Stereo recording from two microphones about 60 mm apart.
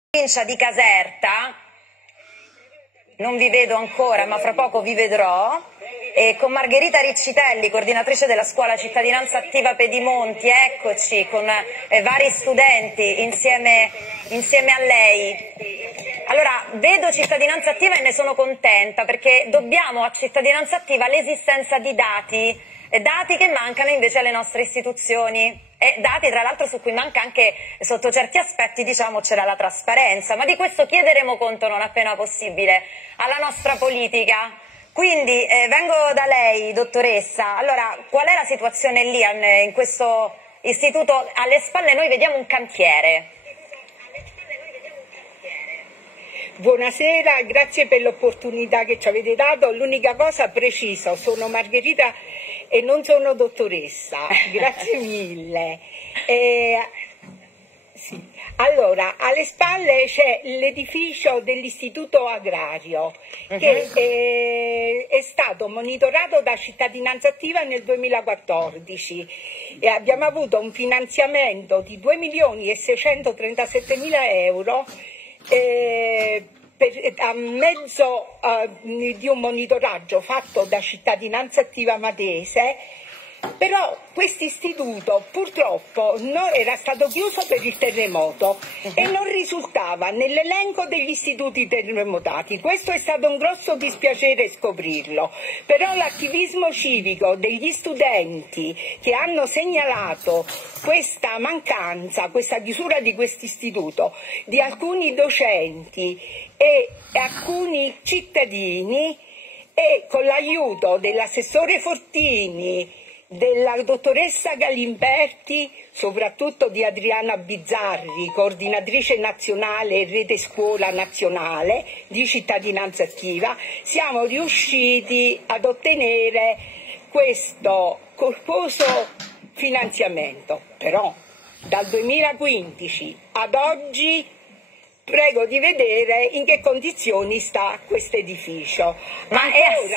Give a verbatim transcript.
provincia di Caserta, non vi vedo ancora ma fra poco vi vedrò, e con Margherita Riccitelli, coordinatrice della scuola Cittadinanza Attiva Pedimonti, eccoci con eh, vari studenti insieme, insieme a lei. Allora, vedo Cittadinanza Attiva e ne sono contenta perché dobbiamo a Cittadinanza Attiva l'esistenza di dati, dati che mancano invece alle nostre istituzioni. E dati tra l'altro su cui manca anche, sotto certi aspetti, diciamo, c'era la trasparenza, ma di questo chiederemo conto non appena possibile alla nostra politica. Quindi eh, vengo da lei, dottoressa. Allora, qual è la situazione lì in questo istituto? Alle spalle noi vediamo un cantiere. Buonasera, grazie per l'opportunità che ci avete dato. L'unica cosa precisa, sono Margherita e non sono dottoressa, grazie mille. Eh, sì. Allora, alle spalle c'è l'edificio dell'Istituto Agrario che uh-huh. è, è stato monitorato da Cittadinanza Attiva nel duemilaquattordici e abbiamo avuto un finanziamento di due milioni e seicentotrentasette euro eh, per, a mezzo uh, di un monitoraggio fatto da Cittadinanza Attiva Matese. Però questo istituto purtroppo no, era stato chiuso per il terremoto uh-huh. e non risultava nell'elenco degli istituti terremotati. Questo è stato un grosso dispiacere scoprirlo, però l'attivismo civico degli studenti che hanno segnalato questa mancanza, questa chiusura di questo istituto, di alcuni docenti e alcuni cittadini, e con l'aiuto dell'assessore Fortini, della dottoressa Galimberti, soprattutto di Adriana Bizzarri, coordinatrice nazionale e rete scuola nazionale di Cittadinanza Attiva, siamo riusciti ad ottenere questo corposo finanziamento. Però dal duemilaquindici ad oggi prego di vedere in che condizioni sta questo edificio. Ma Ancora,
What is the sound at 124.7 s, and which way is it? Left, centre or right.
A woman's voice, right.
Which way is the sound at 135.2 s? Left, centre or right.
Right.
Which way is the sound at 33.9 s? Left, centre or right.
Right.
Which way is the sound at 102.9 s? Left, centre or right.
Right.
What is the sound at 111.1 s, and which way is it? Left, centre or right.
Speech, right.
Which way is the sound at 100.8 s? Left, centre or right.
Right.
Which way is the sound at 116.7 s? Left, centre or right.
Right.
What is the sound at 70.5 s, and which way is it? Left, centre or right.
A woman's voice, right.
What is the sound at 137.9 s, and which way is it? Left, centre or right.
A woman's voice, right.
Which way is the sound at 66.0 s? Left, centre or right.
Right.